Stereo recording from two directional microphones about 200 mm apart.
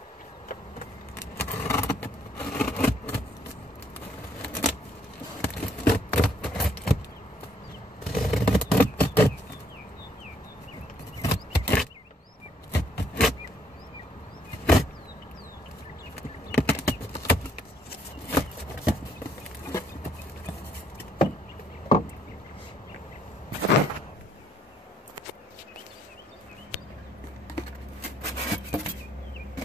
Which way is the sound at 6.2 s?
5° left (ahead or behind).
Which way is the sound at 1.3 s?
10° left (ahead or behind).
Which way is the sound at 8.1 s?
Centre (ahead or behind).